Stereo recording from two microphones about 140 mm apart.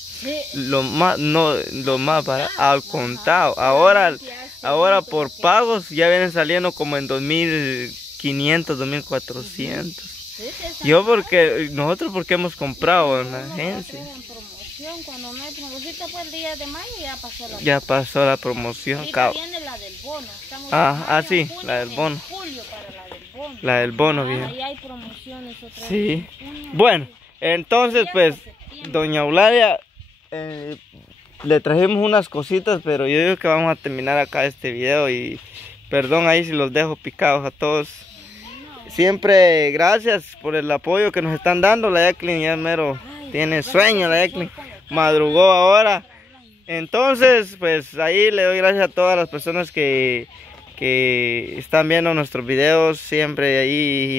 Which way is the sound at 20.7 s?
5° right (ahead or behind).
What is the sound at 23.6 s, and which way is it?
Speech, 10° right (ahead or behind).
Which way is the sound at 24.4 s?
5° right (ahead or behind).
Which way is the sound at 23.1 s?
10° left (ahead or behind).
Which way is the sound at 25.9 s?
10° right (ahead or behind).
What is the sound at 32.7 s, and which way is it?
Speech, 25° left (ahead or behind).